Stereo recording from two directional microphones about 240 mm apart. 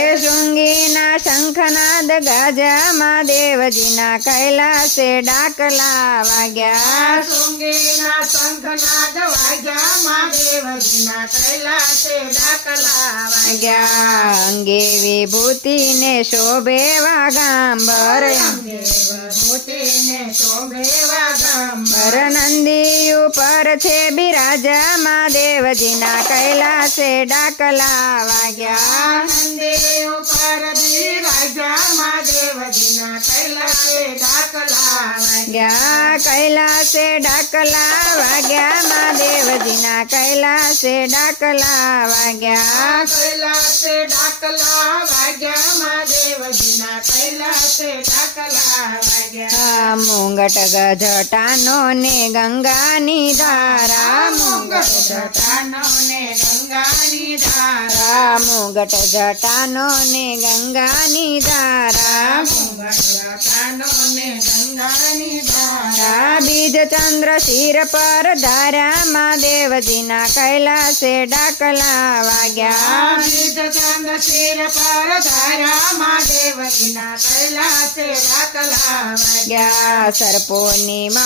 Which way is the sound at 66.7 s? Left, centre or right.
Left.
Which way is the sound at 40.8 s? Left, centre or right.
Left.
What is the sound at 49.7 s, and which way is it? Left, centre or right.
Speech, left.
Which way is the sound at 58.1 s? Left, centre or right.
Centre.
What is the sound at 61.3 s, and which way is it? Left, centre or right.
Music, left.